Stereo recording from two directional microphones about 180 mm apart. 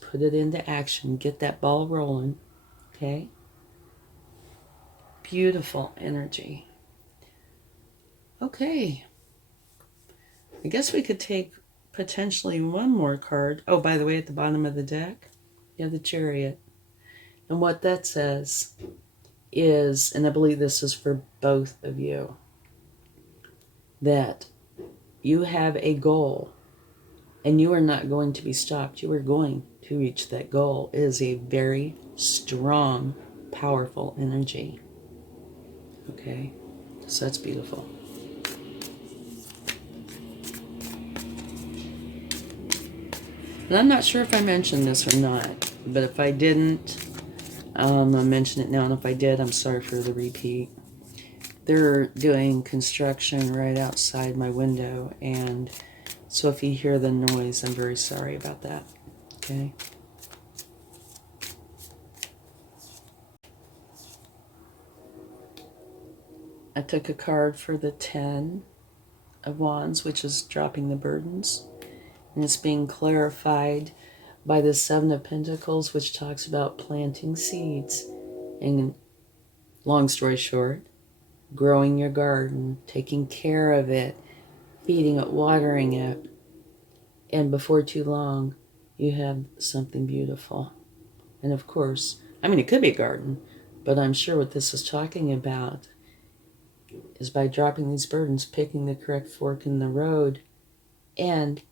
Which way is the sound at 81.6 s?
45° right (ahead or behind).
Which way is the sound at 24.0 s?
50° right (ahead or behind).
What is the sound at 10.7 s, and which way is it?
Speech, 55° right (ahead or behind).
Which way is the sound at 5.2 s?
55° right (ahead or behind).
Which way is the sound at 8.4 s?
55° right (ahead or behind).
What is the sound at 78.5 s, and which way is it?
Speech, 50° right (ahead or behind).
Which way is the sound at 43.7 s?
55° right (ahead or behind).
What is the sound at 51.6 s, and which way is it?
Speech, 55° right (ahead or behind).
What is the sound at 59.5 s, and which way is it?
Mechanisms, 15° right (ahead or behind).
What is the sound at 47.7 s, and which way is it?
Speech, 55° right (ahead or behind).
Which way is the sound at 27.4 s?
50° right (ahead or behind).